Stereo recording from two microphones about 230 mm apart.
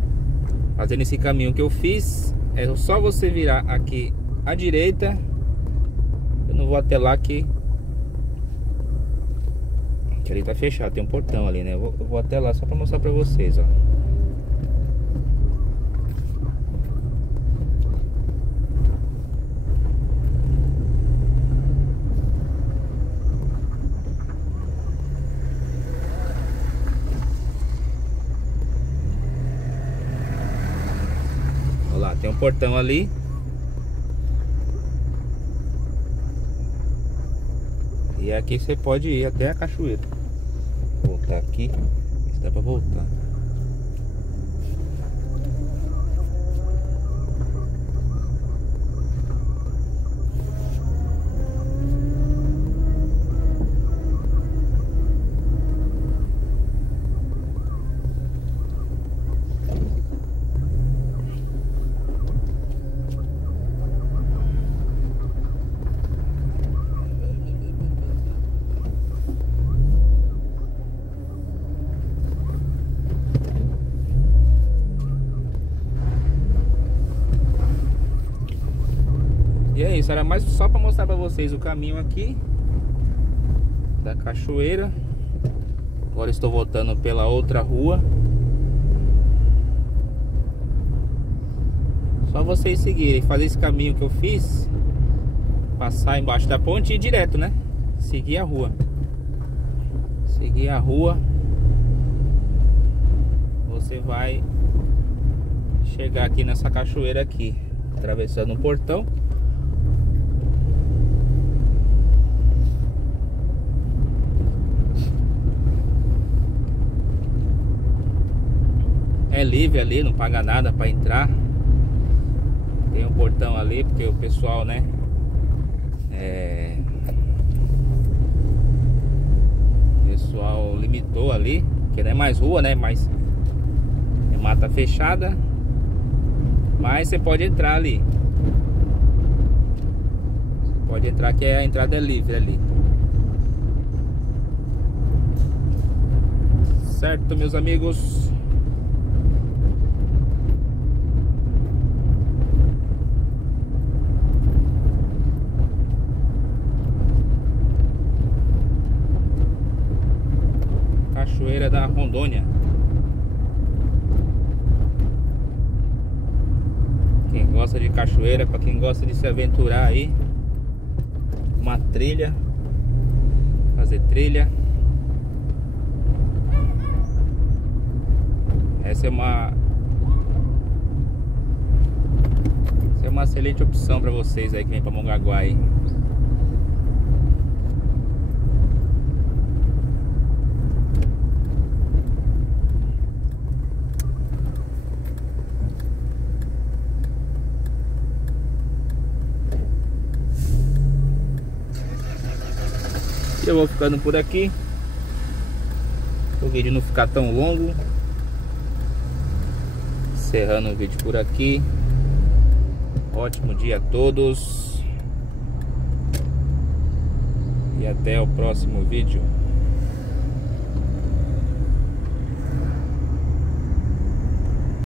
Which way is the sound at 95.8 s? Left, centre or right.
Right.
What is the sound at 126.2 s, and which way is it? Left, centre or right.
Speech, right.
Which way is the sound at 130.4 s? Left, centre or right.
Centre.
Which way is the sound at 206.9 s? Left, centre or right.
Centre.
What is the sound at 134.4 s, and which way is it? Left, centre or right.
Speech, right.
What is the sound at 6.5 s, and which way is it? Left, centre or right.
Speech, right.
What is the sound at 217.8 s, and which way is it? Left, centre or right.
Speech, right.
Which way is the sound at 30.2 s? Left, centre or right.
Right.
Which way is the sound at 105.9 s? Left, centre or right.
Right.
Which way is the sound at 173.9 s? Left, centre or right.
Right.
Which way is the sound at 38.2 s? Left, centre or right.
Right.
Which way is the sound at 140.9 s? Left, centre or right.
Right.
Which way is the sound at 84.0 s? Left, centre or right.
Right.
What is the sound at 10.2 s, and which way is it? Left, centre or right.
Speech, right.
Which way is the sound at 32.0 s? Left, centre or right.
Right.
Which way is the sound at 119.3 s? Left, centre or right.
Right.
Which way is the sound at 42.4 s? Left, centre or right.
Right.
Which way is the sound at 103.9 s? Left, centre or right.
Centre.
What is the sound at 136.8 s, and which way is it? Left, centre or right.
Speech, right.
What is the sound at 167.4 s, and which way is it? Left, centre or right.
Speech, right.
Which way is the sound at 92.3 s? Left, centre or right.
Right.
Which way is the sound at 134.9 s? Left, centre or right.
Right.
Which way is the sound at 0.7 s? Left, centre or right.
Right.